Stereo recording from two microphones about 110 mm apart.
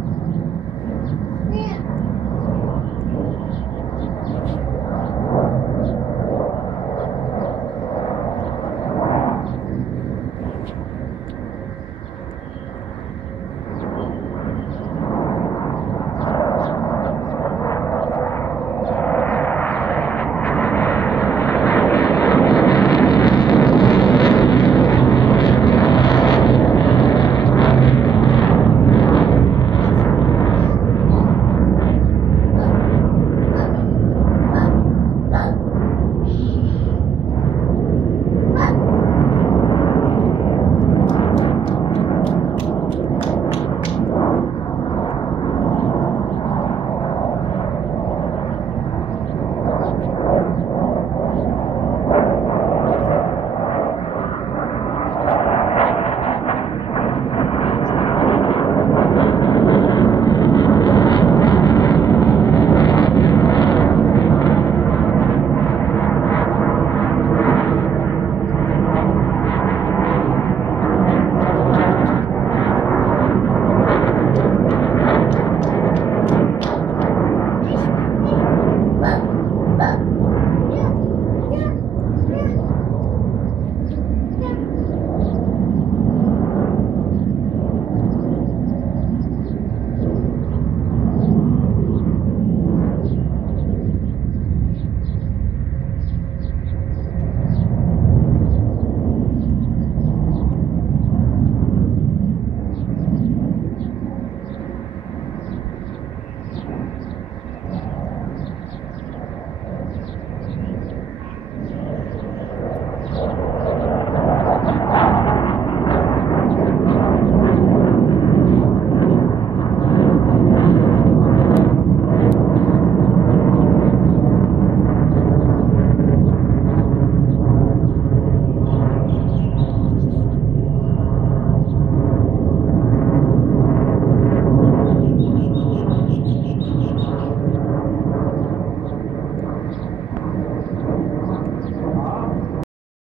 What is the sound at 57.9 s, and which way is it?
Vehicle, 55° left (ahead or behind).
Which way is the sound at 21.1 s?
5° left (ahead or behind).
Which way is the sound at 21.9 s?
30° left (ahead or behind).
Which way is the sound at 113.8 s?
45° left (ahead or behind).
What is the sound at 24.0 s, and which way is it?
Vehicle, 30° left (ahead or behind).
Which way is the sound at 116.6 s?
45° left (ahead or behind).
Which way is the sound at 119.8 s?
40° left (ahead or behind).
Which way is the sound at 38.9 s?
45° left (ahead or behind).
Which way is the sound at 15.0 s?
40° left (ahead or behind).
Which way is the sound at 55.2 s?
65° left (ahead or behind).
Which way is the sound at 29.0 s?
40° left (ahead or behind).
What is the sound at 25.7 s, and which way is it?
Vehicle, 30° left (ahead or behind).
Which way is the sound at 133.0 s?
20° left (ahead or behind).